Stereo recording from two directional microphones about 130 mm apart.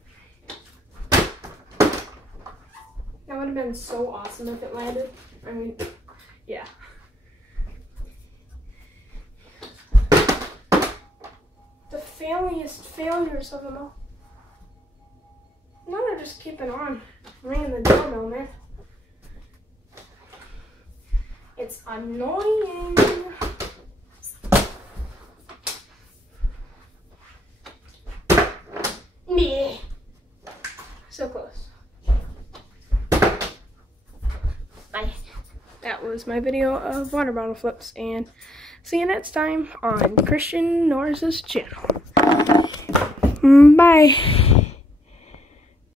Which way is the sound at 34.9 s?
10° right (ahead or behind).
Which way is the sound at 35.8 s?
Centre (ahead or behind).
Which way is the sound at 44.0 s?
40° left (ahead or behind).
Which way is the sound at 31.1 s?
Centre (ahead or behind).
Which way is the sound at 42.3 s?
25° left (ahead or behind).